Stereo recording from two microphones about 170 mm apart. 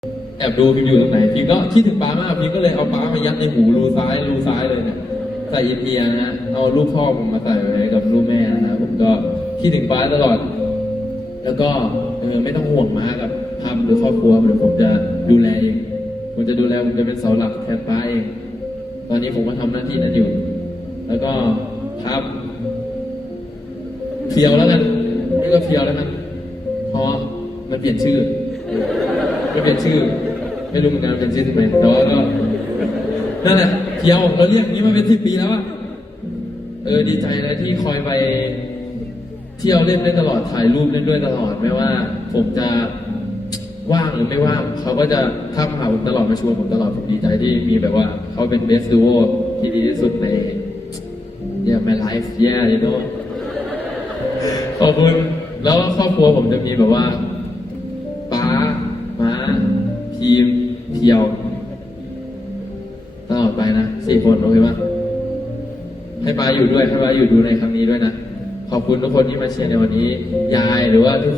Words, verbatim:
แอบดูพิมอยู่ตรงไหนพิมก็คิดถึงป้ามากพิมก็เลยเอาป้ามายัดในหูรูซ้ายรูซ้ายเลยเนี่ยใส่อินเอียร์นะเอารูปพ่อผมมาใส่ไว้กับรูปแม่นะผมก็คิดถึงป้าตลอดแล้วก็เออไม่ต้องห่วงม้ากับพัมหรือครอบครัวเดี๋ยวผมจะดูแลเองผมจะดูแลผมจะเป็นเสาหลักแทนป้าเองตอนนี้ผมก็ทำหน้าที่นั้นอยู่แล้วก็พัมเพียวแล้วกันนี่ก็เพียวแล้วกันเพราะมันเปลี่ยนชื่อมันเปลี่ยนชื่อไม่รู้เหมือนกันเป็นชื่อทำไมแต่ว่าก็นั่นแหละเพียวเราเรียกอย่างนี้มาเป็นสิบปีแล้วอะเออดีใจนะที่คอยไปเที่ยวเล่นได้ตลอดถ่ายรูปเล่นด้วยตลอดไม่ว่าผมจะว่างหรือไม่ว่างเขาก็จะทักหาผมตลอดมาชวนผมตลอดผมดีใจที่มีแบบว่าเขาเป็นเบสดูโอที่ดีที่สุดใน yeah my life yeah you know ขอบคุณแล้วครอบครัวผมจะมีแบบว่าป้าม้าพีมเพียวตลอดไปนะสี่คนโอเคป่ะให้ป้าอยู่ด้วยให้ป้าอยู่ดูในครั้งนี้ด้วยนะขอบคุณทุกคนที่มาเชียร์ในวันนี้ยายหรือว่าทุก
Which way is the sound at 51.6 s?
20° left (ahead or behind).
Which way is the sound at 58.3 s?
20° left (ahead or behind).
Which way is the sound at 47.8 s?
25° left (ahead or behind).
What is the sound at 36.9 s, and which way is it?
A man's voice, 20° left (ahead or behind).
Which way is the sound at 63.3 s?
25° left (ahead or behind).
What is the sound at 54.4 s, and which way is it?
A man's voice, 20° left (ahead or behind).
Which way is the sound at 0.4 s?
25° left (ahead or behind).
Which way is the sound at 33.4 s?
20° left (ahead or behind).